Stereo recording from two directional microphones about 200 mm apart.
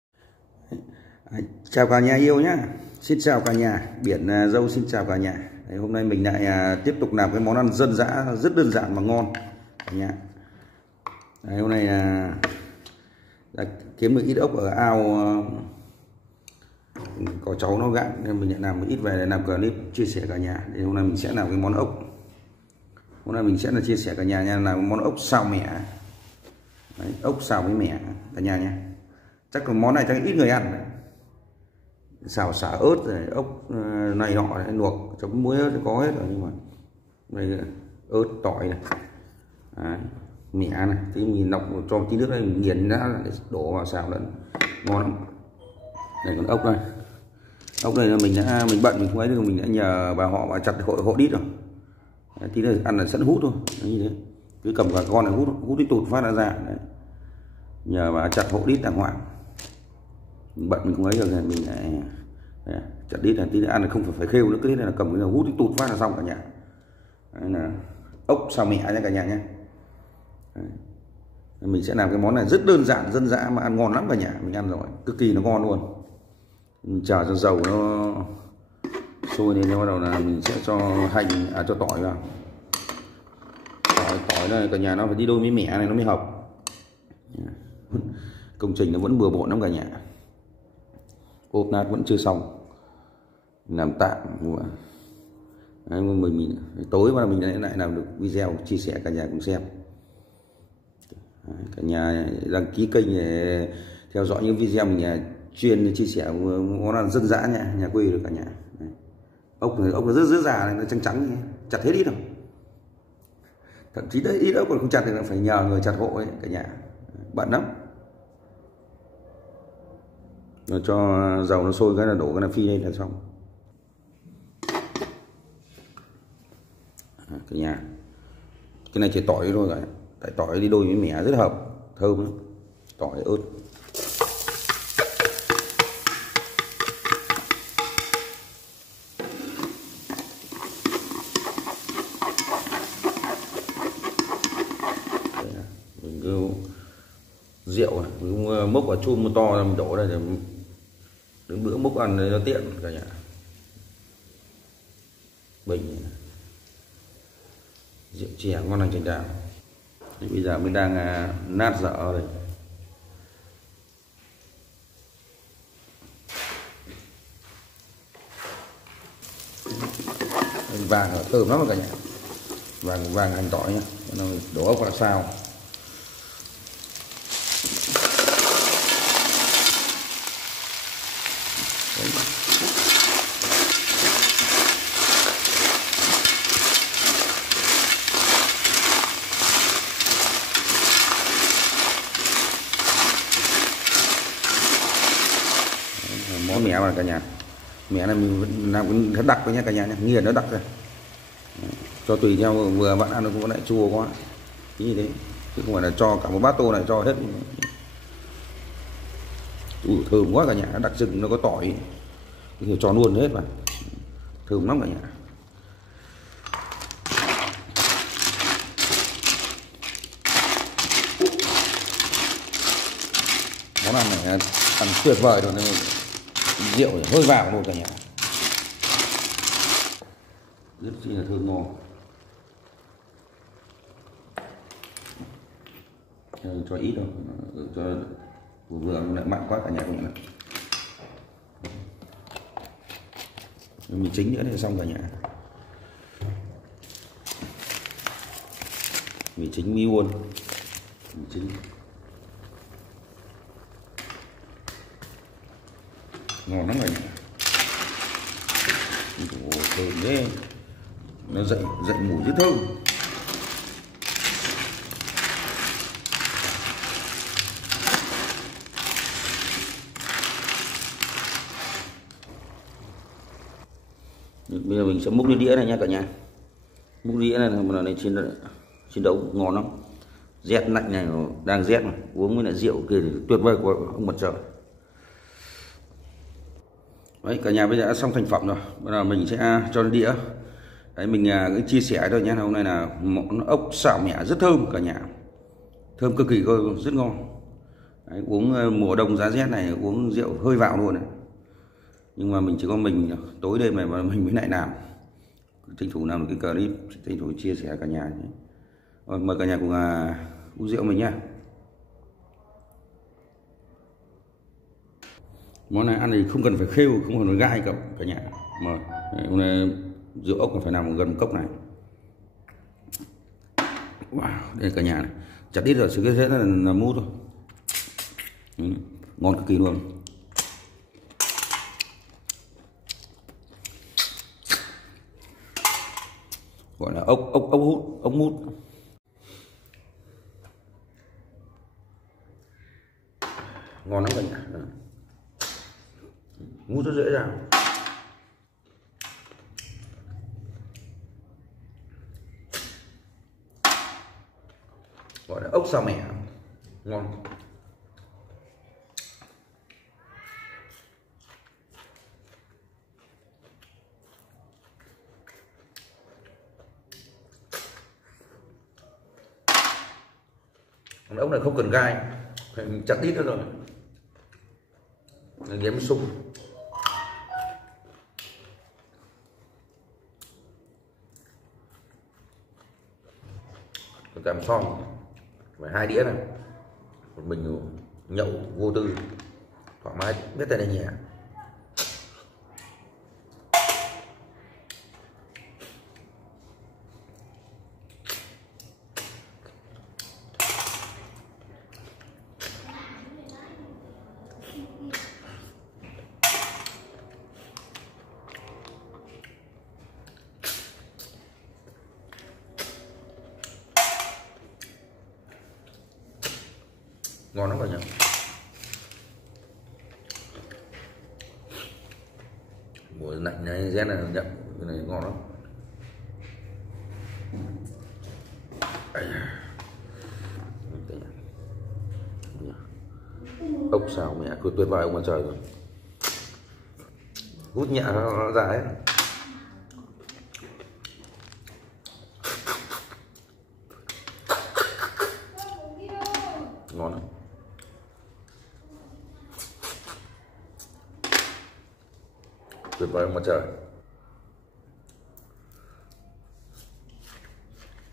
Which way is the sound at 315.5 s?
35° left (ahead or behind).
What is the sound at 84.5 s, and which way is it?
Speech, 20° left (ahead or behind).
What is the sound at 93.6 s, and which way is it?
Speech, 15° left (ahead or behind).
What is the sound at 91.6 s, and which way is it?
Speech, 25° left (ahead or behind).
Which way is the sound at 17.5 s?
20° left (ahead or behind).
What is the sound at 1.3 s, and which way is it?
Speech, 15° left (ahead or behind).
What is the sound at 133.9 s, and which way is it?
Stir, 5° left (ahead or behind).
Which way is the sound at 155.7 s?
5° left (ahead or behind).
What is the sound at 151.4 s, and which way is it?
Speech, 10° left (ahead or behind).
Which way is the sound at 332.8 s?
45° left (ahead or behind).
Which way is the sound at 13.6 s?
20° left (ahead or behind).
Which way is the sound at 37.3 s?
15° left (ahead or behind).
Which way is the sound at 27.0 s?
15° left (ahead or behind).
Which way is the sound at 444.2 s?
5° left (ahead or behind).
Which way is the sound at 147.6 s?
10° left (ahead or behind).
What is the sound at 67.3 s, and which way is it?
A man's voice, 15° left (ahead or behind).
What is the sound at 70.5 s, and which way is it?
Speech, 15° left (ahead or behind).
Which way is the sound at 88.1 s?
20° left (ahead or behind).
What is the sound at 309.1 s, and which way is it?
A man's voice, centre (ahead or behind).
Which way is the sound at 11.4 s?
20° left (ahead or behind).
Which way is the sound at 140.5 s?
Centre (ahead or behind).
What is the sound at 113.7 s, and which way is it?
Speech, 15° left (ahead or behind).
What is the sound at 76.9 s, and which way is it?
Speech, 20° left (ahead or behind).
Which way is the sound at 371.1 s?
5° left (ahead or behind).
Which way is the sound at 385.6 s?
5° left (ahead or behind).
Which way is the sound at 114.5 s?
15° left (ahead or behind).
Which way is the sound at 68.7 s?
15° left (ahead or behind).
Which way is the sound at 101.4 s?
20° left (ahead or behind).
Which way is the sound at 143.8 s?
5° left (ahead or behind).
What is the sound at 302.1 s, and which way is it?
A man's voice, centre (ahead or behind).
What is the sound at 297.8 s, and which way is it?
A man's voice, 5° right (ahead or behind).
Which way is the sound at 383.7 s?
5° left (ahead or behind).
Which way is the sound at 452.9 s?
10° left (ahead or behind).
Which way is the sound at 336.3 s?
30° left (ahead or behind).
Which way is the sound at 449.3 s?
10° left (ahead or behind).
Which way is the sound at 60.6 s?
10° left (ahead or behind).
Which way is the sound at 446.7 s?
5° left (ahead or behind).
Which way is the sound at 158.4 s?
5° right (ahead or behind).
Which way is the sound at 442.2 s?
5° left (ahead or behind).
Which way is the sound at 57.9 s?
10° left (ahead or behind).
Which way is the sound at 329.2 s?
50° left (ahead or behind).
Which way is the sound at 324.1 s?
50° left (ahead or behind).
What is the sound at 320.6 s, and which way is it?
A man's voice, 35° left (ahead or behind).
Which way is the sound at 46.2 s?
15° left (ahead or behind).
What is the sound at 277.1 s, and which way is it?
Speech, centre (ahead or behind).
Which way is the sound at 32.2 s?
15° left (ahead or behind).